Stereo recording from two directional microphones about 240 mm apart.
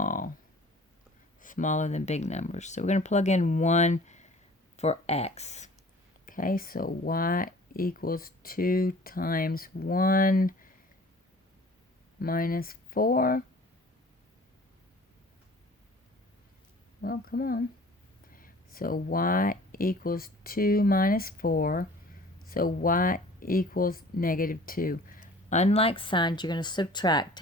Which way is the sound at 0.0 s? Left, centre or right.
Left.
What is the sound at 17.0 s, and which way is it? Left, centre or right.
Speech, left.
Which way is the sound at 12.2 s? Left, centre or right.
Left.